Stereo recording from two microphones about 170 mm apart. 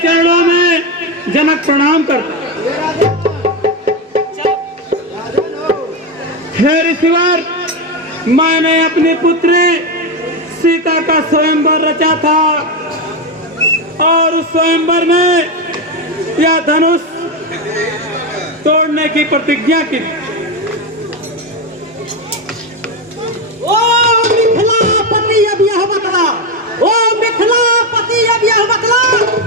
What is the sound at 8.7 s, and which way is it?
A man's voice, 50° right (ahead or behind).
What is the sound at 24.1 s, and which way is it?
Music, 45° right (ahead or behind).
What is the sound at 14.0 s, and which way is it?
A man's voice, 60° right (ahead or behind).